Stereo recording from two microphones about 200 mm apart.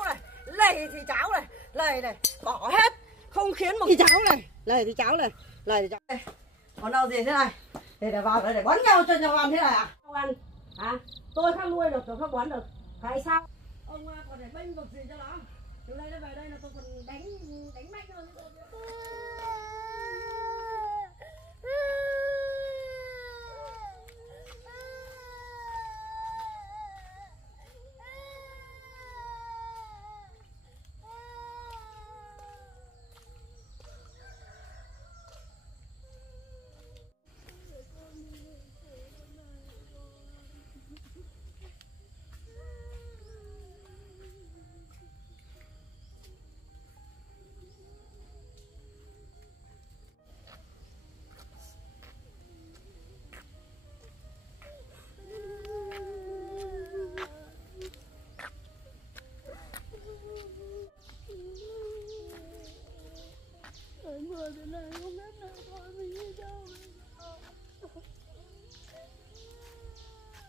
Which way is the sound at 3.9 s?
40° right (ahead or behind).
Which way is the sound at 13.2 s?
10° right (ahead or behind).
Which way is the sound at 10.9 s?
Centre (ahead or behind).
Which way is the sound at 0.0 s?
10° right (ahead or behind).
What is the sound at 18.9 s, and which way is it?
Cat, 20° right (ahead or behind).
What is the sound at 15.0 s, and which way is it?
Speech, 55° right (ahead or behind).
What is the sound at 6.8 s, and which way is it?
A woman's voice, 5° right (ahead or behind).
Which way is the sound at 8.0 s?
10° left (ahead or behind).